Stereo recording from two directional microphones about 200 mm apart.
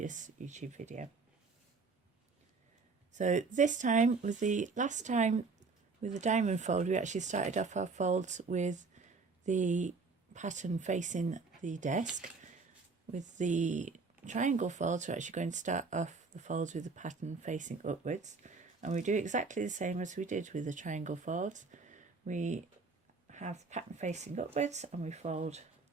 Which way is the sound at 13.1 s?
35° right (ahead or behind).